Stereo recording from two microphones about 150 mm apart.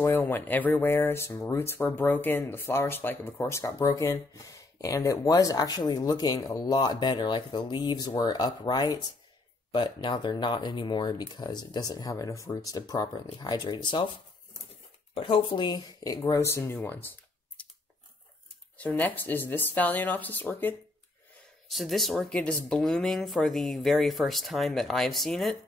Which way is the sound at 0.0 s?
15° left (ahead or behind).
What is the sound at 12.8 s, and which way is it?
Speech, 25° left (ahead or behind).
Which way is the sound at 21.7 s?
Centre (ahead or behind).